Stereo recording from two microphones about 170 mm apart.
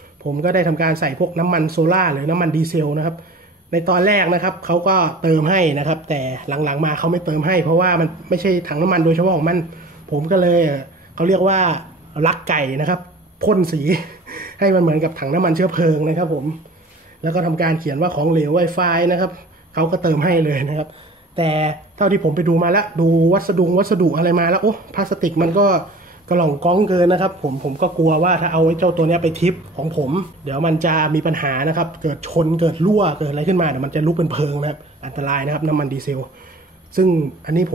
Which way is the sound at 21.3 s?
35° right (ahead or behind).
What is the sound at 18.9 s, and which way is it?
A woman's voice, 60° right (ahead or behind).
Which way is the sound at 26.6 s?
35° right (ahead or behind).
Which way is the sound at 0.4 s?
60° right (ahead or behind).